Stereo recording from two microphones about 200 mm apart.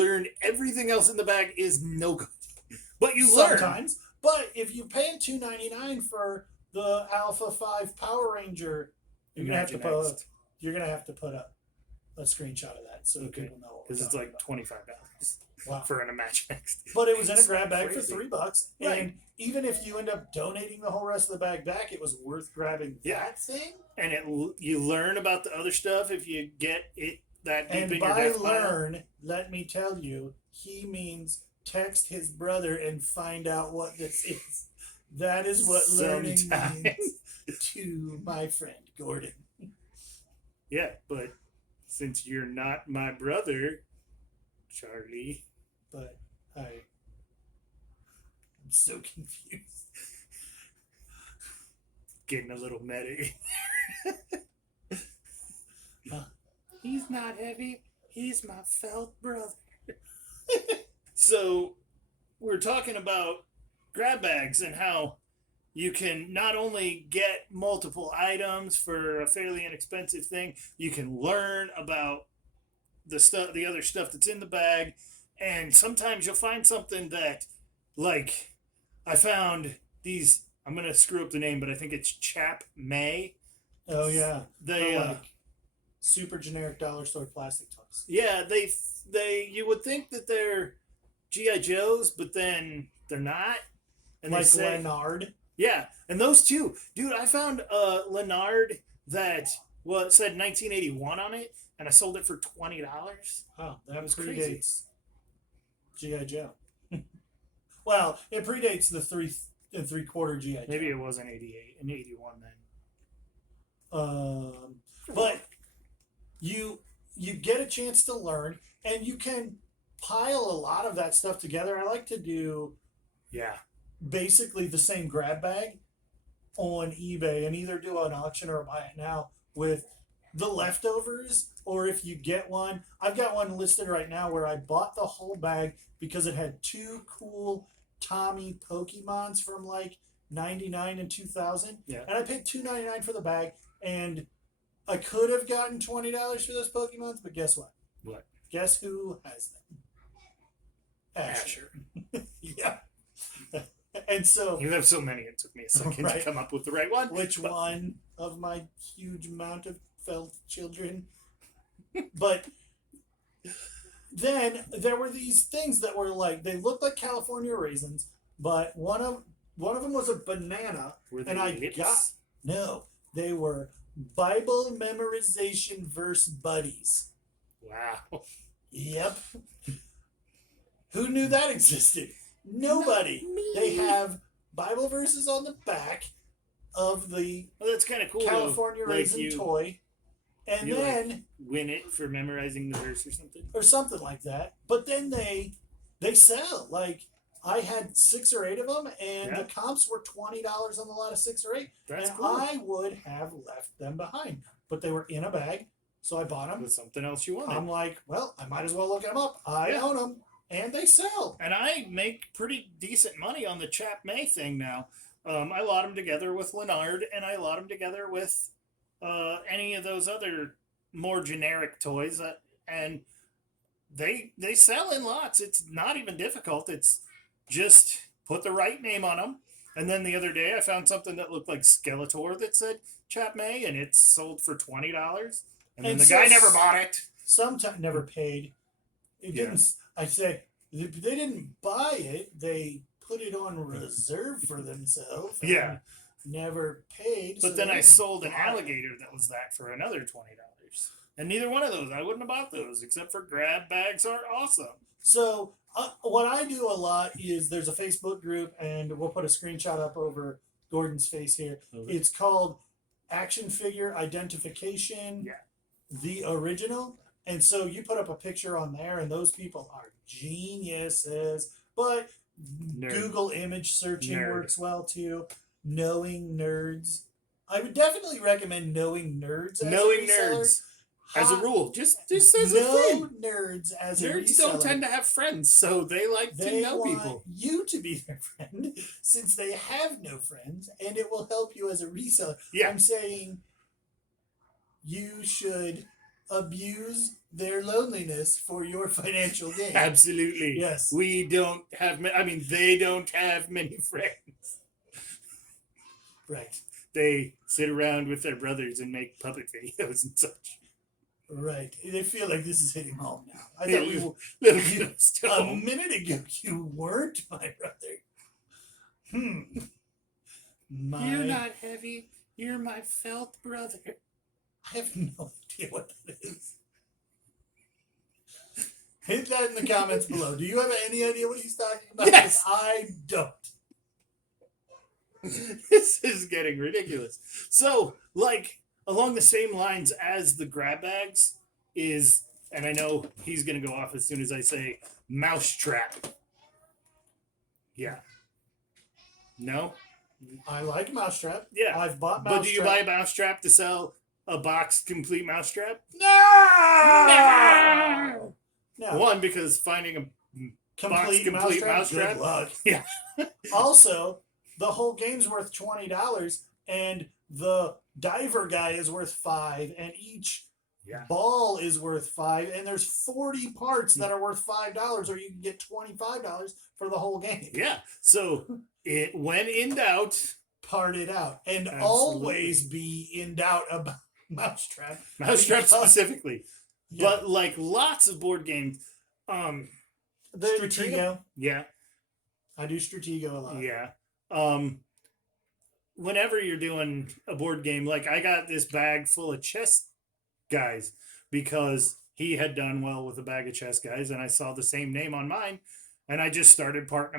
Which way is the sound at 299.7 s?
40° right (ahead or behind).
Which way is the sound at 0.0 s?
35° right (ahead or behind).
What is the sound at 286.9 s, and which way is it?
Speech, 35° left (ahead or behind).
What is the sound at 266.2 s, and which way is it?
Speech, 30° left (ahead or behind).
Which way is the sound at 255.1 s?
30° left (ahead or behind).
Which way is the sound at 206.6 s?
40° right (ahead or behind).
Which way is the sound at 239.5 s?
30° left (ahead or behind).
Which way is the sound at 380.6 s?
30° left (ahead or behind).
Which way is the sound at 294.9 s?
30° left (ahead or behind).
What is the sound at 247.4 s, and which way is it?
Speech, 40° right (ahead or behind).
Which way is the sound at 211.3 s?
40° right (ahead or behind).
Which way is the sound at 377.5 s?
40° right (ahead or behind).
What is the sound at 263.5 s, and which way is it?
Speech, 30° left (ahead or behind).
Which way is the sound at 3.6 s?
30° left (ahead or behind).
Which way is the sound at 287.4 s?
30° left (ahead or behind).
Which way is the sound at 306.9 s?
40° right (ahead or behind).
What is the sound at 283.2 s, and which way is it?
Speech, 30° left (ahead or behind).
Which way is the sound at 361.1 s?
30° left (ahead or behind).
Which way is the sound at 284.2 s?
40° right (ahead or behind).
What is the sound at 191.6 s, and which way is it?
Speech, 35° right (ahead or behind).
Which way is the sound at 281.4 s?
40° right (ahead or behind).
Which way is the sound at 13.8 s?
35° right (ahead or behind).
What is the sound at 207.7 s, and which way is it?
Speech, 30° left (ahead or behind).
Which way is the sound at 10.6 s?
30° left (ahead or behind).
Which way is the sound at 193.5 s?
30° left (ahead or behind).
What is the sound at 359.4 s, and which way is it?
Speech, 40° right (ahead or behind).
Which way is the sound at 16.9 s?
30° left (ahead or behind).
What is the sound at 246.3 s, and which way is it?
Speech, 30° left (ahead or behind).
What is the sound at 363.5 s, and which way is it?
Speech, 30° left (ahead or behind).